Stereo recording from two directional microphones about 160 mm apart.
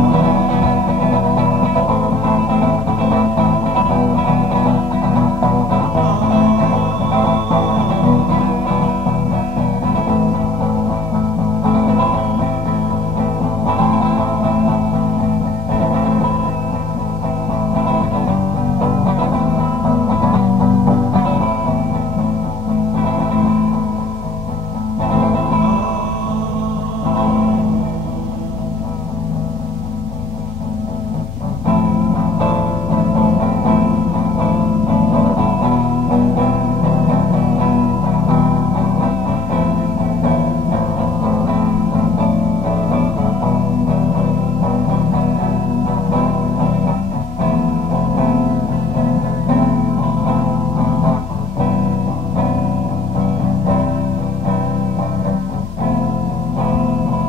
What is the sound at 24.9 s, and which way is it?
Music, 35° left (ahead or behind).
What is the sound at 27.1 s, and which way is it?
Music, 30° left (ahead or behind).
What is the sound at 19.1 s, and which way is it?
Music, 30° left (ahead or behind).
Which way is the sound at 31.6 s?
40° left (ahead or behind).